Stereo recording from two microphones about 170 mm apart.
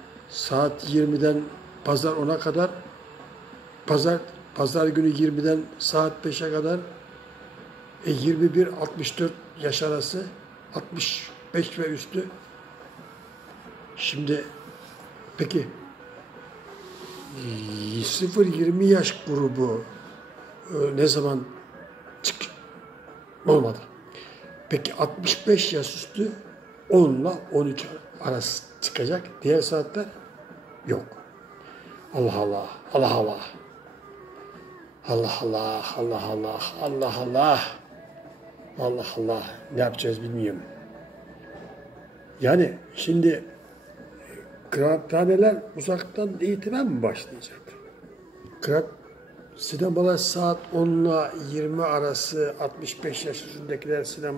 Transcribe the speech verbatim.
saat yirmiden pazar ona kadar, pazar pazar günü yirmiden saat beşe kadar, e, yirmi bir altmış dört yaş arası, altmış beş ve üstü. Şimdi peki sıfır yirmi yaş grubu e, ne zaman çık olmadı. Peki altmış beş yaş üstü on ile on üç arası çıkacak. Diğer saatler yok. Allah Allah, Allah Allah. Allah Allah, Allah Allah, Allah Allah. Allah Allah. Ne yapacağız bilmiyorum. Yani şimdi kıraathaneler uzaktan eğitime mi başlayacak? Kıraat sinemalar saat on ile yirmi arası, altmış beş yaş üstündekiler sinema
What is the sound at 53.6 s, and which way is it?
A man's voice, 85° right.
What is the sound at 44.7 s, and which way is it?
A man's voice, 75° right (ahead or behind).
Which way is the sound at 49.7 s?
45° right (ahead or behind).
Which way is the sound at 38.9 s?
15° left (ahead or behind).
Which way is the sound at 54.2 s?
65° right (ahead or behind).